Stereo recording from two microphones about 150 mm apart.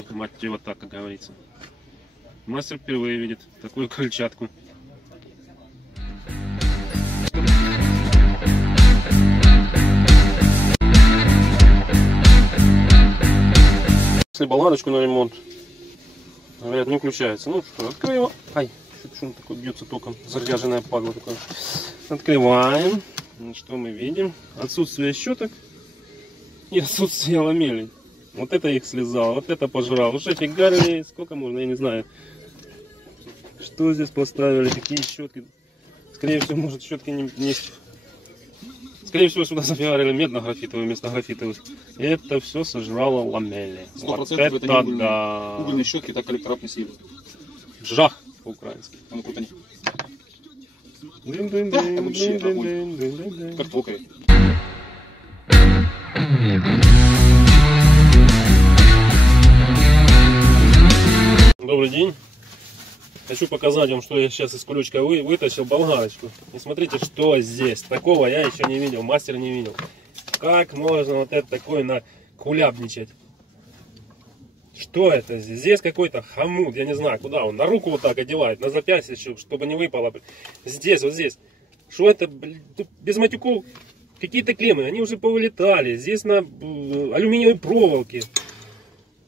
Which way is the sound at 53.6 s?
25° left (ahead or behind).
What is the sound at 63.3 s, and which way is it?
Speech, 70° right (ahead or behind).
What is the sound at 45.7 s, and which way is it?
Speech, 30° left (ahead or behind).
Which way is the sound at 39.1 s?
10° right (ahead or behind).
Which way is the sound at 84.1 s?
90° right.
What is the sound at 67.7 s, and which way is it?
Speech, 65° right (ahead or behind).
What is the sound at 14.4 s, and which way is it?
Speech, 5° right (ahead or behind).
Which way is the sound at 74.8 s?
75° right (ahead or behind).